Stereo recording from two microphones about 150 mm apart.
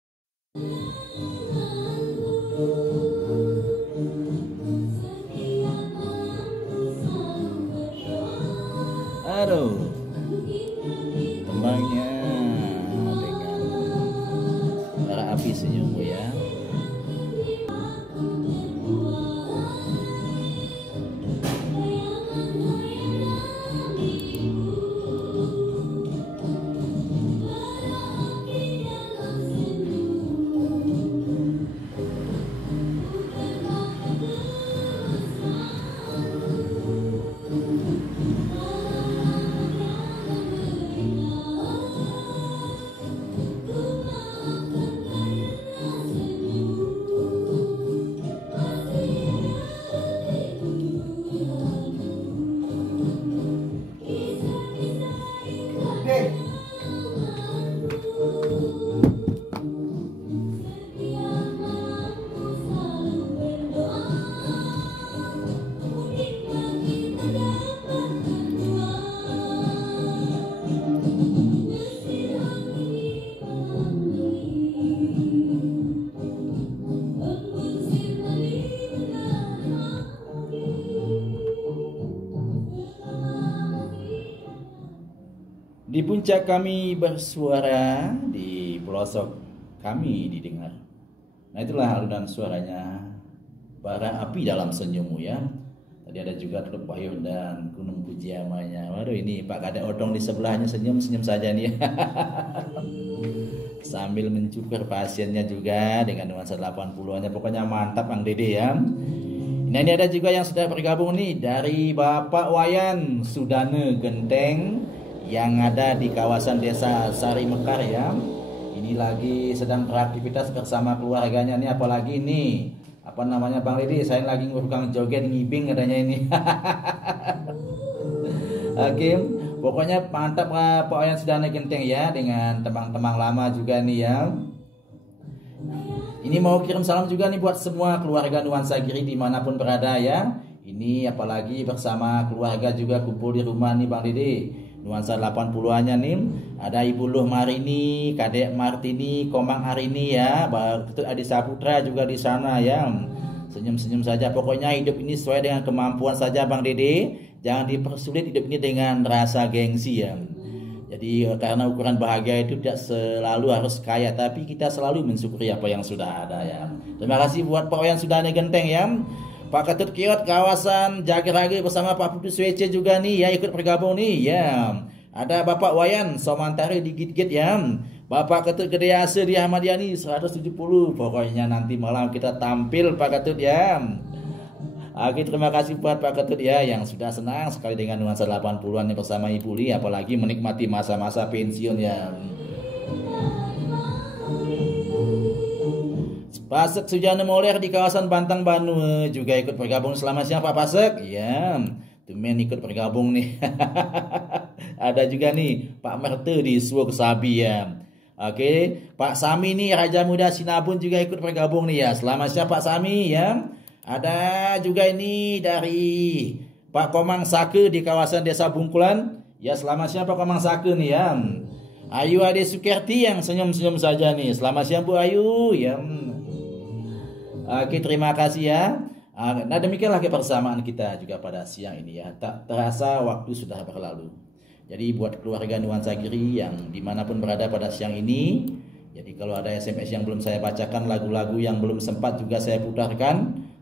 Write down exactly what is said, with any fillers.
Aduh, tembangnya dengan bara api senyummu ya. Di puncak kami bersuara, di pelosok kami didengar. Nah itulah alunan suaranya bara api dalam senyummu ya. Tadi ada juga Teluk Payung dan Gunung Pujiamanya. Waduh, ini Pak Kadek Odong di sebelahnya senyum-senyum saja nih. Sambil mencukur pasiennya juga dengan nuansa delapan puluhannya. Pokoknya mantap Bang Dede ya. Nah ini ada juga yang sudah bergabung nih dari Bapak Wayan Sudane Genteng yang ada di kawasan Desa Sari Mekar ya. Ini lagi sedang beraktivitas bersama keluarganya nih, apalagi ini apa namanya Bang Dede, saya lagi ngurukang joget ngibing katanya ini. Oke, pokoknya mantap Pak Wayan Sudane Genteng ya, dengan tembang-tembang lama juga nih ya. Ini mau kirim salam juga nih buat semua keluarga Nuansa Giri dimanapun berada ya. Ini apalagi bersama keluarga juga kumpul di rumah nih Bang Dede. Nuansa delapan puluhannya nih, ada Ibu Luh Marini, Kadek Martini, Komang Arini ya, Adi Saputra juga di sana ya. Senyum-senyum saja, pokoknya hidup ini sesuai dengan kemampuan saja Bang Dede. Jangan dipersulit hidup ini dengan rasa gengsi ya. Jadi karena ukuran bahagia itu tidak selalu harus kaya, tapi kita selalu mensyukuri apa yang sudah ada ya. Terima kasih buat Pak Wayan Sudane Genteng ya. Pak Ketut Kiot kawasan Jagerage bersama Pak Putus W C juga nih ya, ikut bergabung nih ya. Ada Bapak Wayan Somantari di Git-Git ya. Bapak Ketut Gede Ase di Ahmadiani seratus tujuh puluh. Pokoknya nanti malam kita tampil Pak Ketut ya. Oke, terima kasih buat Pak Ketut ya yang sudah senang sekali dengan nuansa delapan puluhan bersama Ibu Li, apalagi menikmati masa-masa pensiun ya. Pasek Sujana Moler di kawasan Bantang Banu juga ikut bergabung. Selamat siang Pak Pasek. Ya, temen ikut bergabung nih. Ada juga nih Pak Merte di Suwok Sabi ya. Oke, Pak Sami nih Raja Muda Sinabun juga ikut bergabung nih ya. Selamat siang Pak Sami ya. Ada juga ini dari Pak Komang Sake di kawasan Desa Bungkulan. Ya, selamat siang Pak Komang Sake nih ya. Ayu Ade Sukerti yang senyum-senyum saja nih. Selamat siang Bu Ayu ya. Oke, terima kasih ya. Nah demikianlah kebersamaan kita juga pada siang ini ya. Tak terasa waktu sudah berlalu. Jadi buat keluarga Nuansa Giri yang dimanapun berada pada siang ini, jadi kalau ada S M S yang belum saya bacakan, lagu-lagu yang belum sempat juga saya putarkan,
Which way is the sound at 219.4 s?
50° right (ahead or behind).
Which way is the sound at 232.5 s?
10° left (ahead or behind).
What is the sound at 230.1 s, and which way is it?
Speech, 45° right (ahead or behind).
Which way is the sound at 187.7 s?
50° right (ahead or behind).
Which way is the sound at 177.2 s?
5° left (ahead or behind).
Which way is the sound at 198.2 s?
10° left (ahead or behind).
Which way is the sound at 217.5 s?
5° left (ahead or behind).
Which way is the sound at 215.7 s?
50° right (ahead or behind).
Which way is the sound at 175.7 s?
50° right (ahead or behind).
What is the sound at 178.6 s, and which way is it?
A man's voice, 5° left (ahead or behind).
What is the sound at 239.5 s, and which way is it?
A man's voice, 5° left (ahead or behind).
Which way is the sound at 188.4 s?
10° left (ahead or behind).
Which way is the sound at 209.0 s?
55° right (ahead or behind).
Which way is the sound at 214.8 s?
10° left (ahead or behind).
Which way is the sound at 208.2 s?
55° right (ahead or behind).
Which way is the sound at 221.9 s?
50° right (ahead or behind).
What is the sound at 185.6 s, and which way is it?
A man's voice, 5° left (ahead or behind).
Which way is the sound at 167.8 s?
50° right (ahead or behind).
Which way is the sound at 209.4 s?
5° left (ahead or behind).